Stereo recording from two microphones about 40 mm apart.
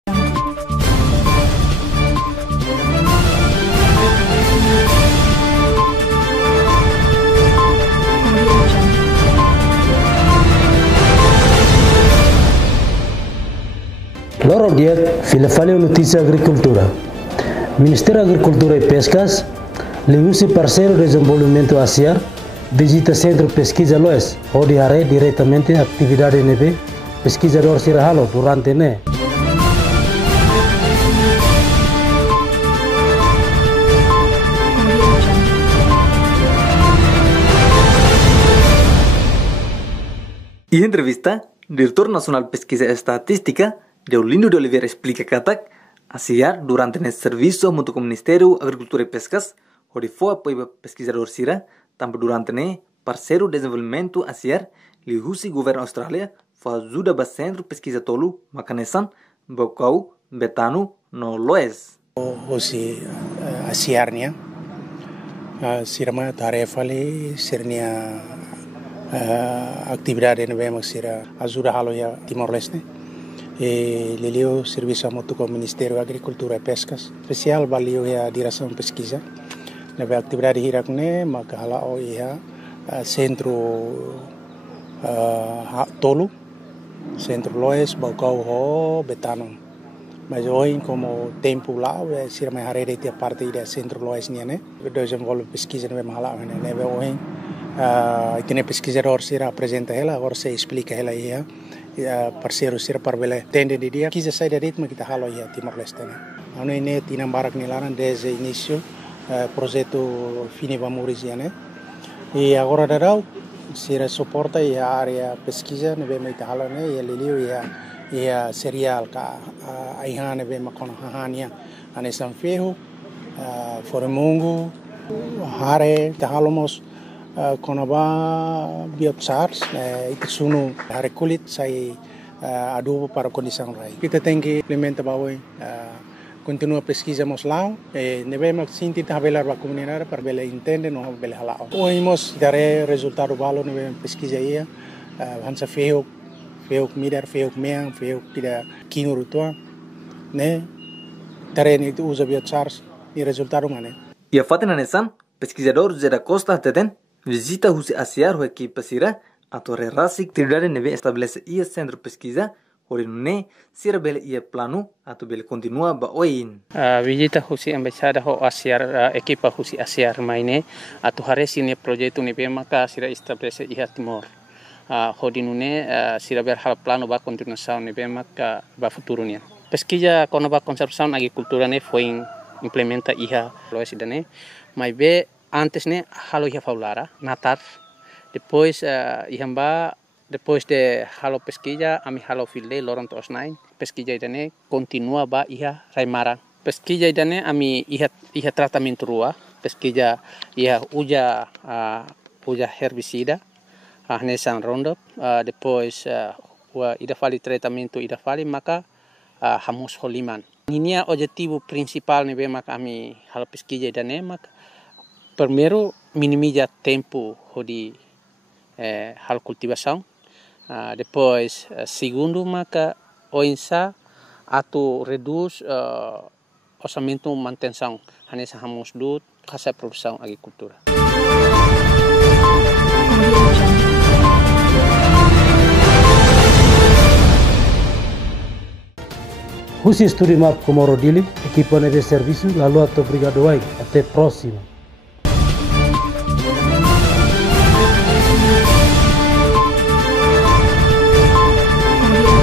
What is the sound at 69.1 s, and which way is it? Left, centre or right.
Speech, centre.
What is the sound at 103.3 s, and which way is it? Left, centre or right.
Speech, centre.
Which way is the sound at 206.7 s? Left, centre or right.
Centre.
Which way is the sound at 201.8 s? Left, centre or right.
Centre.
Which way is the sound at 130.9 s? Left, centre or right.
Centre.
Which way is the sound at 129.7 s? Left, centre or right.
Centre.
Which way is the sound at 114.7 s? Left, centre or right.
Centre.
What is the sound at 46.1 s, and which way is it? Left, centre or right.
Speech, centre.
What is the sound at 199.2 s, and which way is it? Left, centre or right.
Speech, centre.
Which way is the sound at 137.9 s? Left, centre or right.
Centre.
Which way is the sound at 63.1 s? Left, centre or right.
Centre.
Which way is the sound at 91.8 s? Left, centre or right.
Centre.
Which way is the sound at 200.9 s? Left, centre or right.
Centre.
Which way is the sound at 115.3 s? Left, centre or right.
Centre.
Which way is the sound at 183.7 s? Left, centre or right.
Centre.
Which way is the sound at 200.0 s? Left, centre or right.
Centre.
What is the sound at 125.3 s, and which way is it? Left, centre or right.
Speech, centre.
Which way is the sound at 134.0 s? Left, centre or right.
Right.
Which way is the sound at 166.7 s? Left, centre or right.
Centre.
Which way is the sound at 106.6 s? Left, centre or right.
Centre.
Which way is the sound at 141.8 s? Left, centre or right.
Centre.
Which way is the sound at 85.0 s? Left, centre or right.
Centre.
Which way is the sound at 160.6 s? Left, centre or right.
Centre.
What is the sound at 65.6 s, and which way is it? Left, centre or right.
Speech, centre.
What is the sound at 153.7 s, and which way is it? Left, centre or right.
Speech, centre.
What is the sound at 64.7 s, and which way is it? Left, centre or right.
Vehicle, centre.